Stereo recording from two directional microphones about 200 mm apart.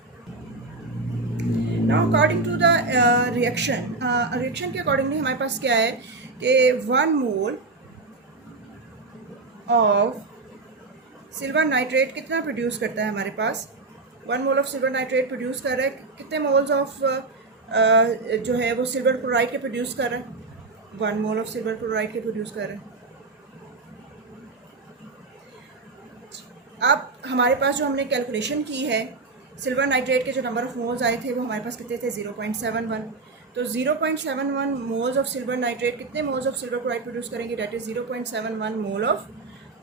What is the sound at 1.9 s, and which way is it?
A woman's voice, 60° right (ahead or behind).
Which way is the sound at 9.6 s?
60° right (ahead or behind).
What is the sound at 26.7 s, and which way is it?
Speech, 60° right (ahead or behind).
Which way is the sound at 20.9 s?
60° right (ahead or behind).